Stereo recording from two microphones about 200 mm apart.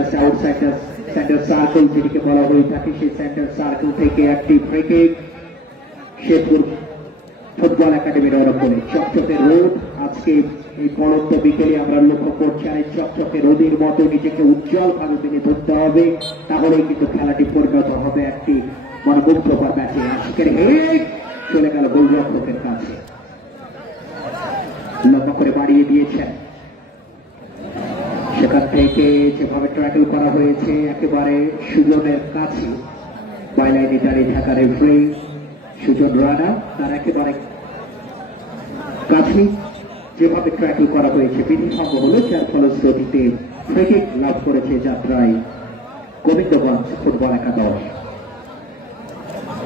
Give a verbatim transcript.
Out centre centre circle যেটিকে বলা হয়ে থাকে সেই সেন্টার সার্কেল থেকে একটি ফ্রি কিক শেরপুর ফুটবল একাডেমির অরক্ষণে চকচকে রোদ আজকে এই পরন্ত বিকেলে আমরা লক্ষ্য করছি আর এই চকচকে রোদের মতো নিজেকে উজ্জ্বল ভাবে তিনি ধরতে হবে তাহলেই কিন্তু খেলাটি পরিণত হবে একটি মনোমুগ্ধকর ম্যাচে আশিকের হেড চলে গেল গোলরক্ষকের কাছে লম্বা করে বাড়িয়ে দিয়েছেন সেখান থেকে যেভাবে ট্র্যাকেল করা হয়েছে একেবারে সুজনের কাছে বাইলাইনে দাঁড়িয়ে থাকা রেফারি সুজন রানা তার একেবারে কাছে যেভাবে ট্র্যাকেল করা হয়েছে বিধিভঙ্গ হল যার ফলশ্রুতিতে ফ্রি কিক লাভ করেছে যাত্রায় গোবিন্দগঞ্জ ফুটবল একাদশ।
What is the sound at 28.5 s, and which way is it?
A man's voice, 45° left (ahead or behind).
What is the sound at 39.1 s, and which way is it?
A man's voice, 50° left (ahead or behind).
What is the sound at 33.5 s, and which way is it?
A man's voice, 50° left (ahead or behind).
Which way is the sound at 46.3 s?
50° left (ahead or behind).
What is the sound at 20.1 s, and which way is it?
A man's voice, 50° left (ahead or behind).